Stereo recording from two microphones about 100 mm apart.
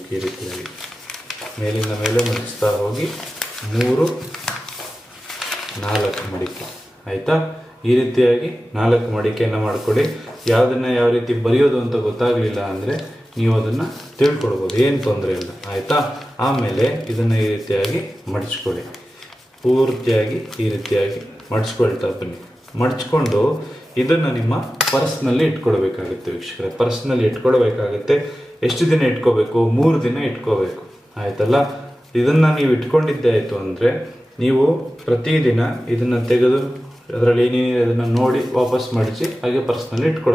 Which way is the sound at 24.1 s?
Centre (ahead or behind).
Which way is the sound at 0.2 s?
Centre (ahead or behind).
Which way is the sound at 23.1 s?
30° left (ahead or behind).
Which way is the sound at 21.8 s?
25° left (ahead or behind).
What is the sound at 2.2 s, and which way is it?
Speech, 5° left (ahead or behind).